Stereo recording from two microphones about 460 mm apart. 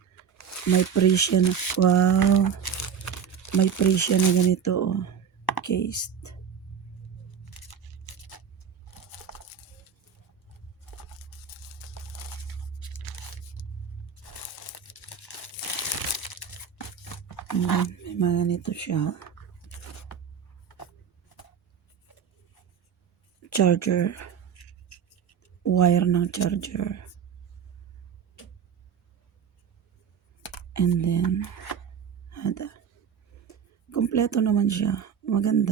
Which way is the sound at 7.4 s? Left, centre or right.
Left.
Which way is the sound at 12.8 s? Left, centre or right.
Left.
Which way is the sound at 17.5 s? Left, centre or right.
Left.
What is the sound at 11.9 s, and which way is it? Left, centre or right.
Crumpling, left.